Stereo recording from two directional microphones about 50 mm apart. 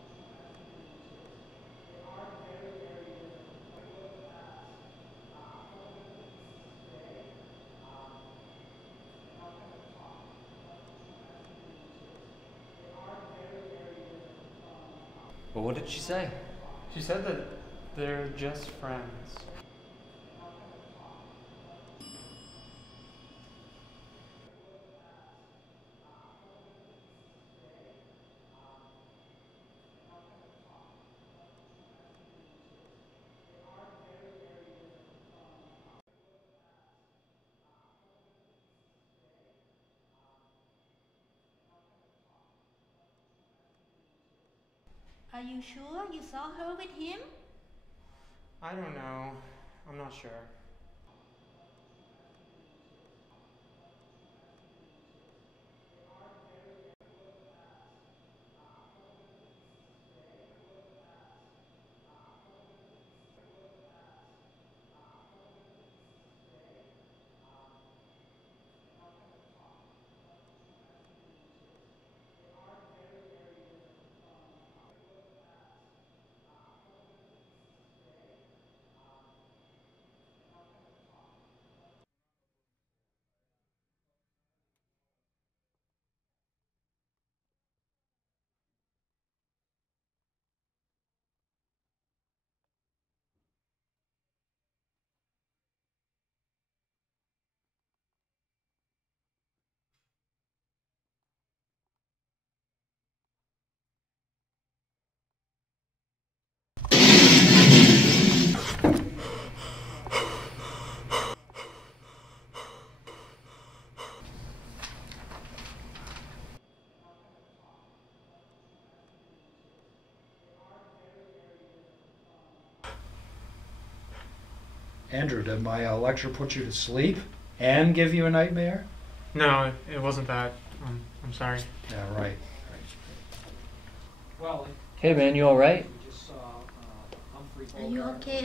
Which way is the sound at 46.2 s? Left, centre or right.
Centre.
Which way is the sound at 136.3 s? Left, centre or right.
Centre.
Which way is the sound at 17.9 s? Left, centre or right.
Centre.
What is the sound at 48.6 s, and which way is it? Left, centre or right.
Speech, centre.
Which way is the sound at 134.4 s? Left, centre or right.
Centre.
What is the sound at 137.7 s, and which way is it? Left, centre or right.
A woman's voice, centre.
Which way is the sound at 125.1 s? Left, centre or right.
Centre.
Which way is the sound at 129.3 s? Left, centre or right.
Centre.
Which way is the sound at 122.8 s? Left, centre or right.
Centre.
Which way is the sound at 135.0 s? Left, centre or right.
Right.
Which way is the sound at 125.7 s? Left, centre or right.
Right.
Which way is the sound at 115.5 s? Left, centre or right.
Right.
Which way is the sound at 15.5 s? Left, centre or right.
Centre.